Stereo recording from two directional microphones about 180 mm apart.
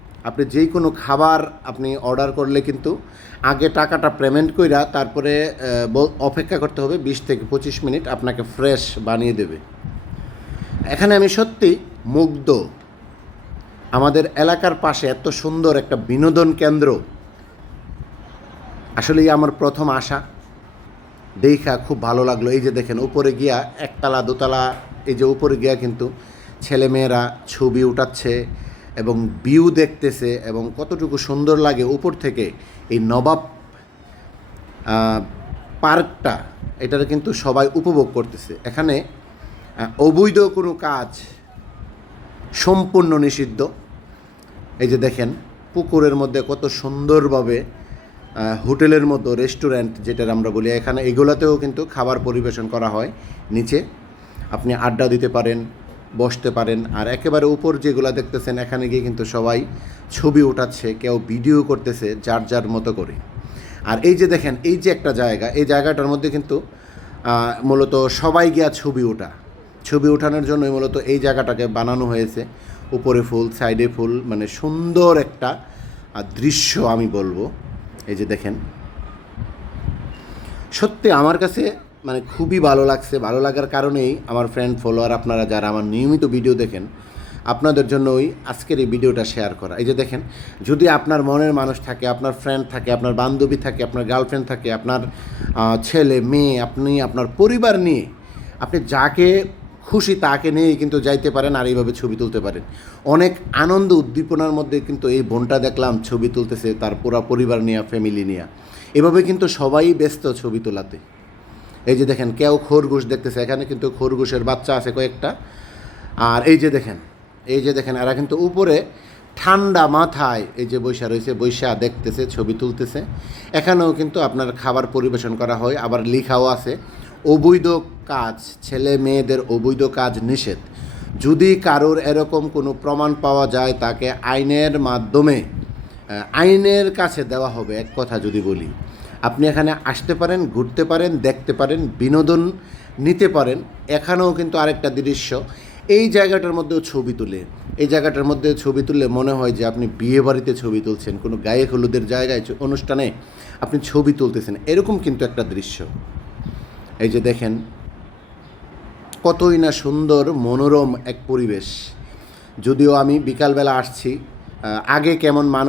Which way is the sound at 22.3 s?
15° right (ahead or behind).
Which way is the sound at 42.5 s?
Centre (ahead or behind).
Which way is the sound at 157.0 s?
Centre (ahead or behind).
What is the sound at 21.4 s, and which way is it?
A man's voice, 10° left (ahead or behind).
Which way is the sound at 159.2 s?
Centre (ahead or behind).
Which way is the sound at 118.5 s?
Centre (ahead or behind).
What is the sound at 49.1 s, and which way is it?
A man's voice, 15° right (ahead or behind).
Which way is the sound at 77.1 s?
15° right (ahead or behind).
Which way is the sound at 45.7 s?
20° right (ahead or behind).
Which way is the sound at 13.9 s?
10° left (ahead or behind).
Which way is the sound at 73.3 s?
20° right (ahead or behind).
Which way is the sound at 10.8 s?
5° left (ahead or behind).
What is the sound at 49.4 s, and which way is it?
A man's voice, centre (ahead or behind).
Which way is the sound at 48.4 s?
5° left (ahead or behind).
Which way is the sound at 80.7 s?
Centre (ahead or behind).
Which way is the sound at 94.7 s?
5° left (ahead or behind).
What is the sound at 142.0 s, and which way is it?
A man's voice, centre (ahead or behind).